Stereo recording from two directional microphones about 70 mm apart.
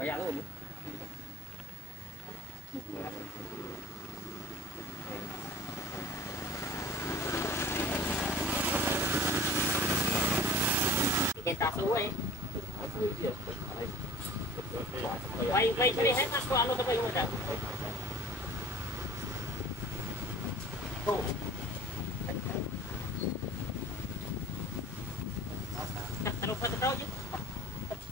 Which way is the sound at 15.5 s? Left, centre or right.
Left.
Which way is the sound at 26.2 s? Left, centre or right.
Left.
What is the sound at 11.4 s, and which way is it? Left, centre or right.
Speech, left.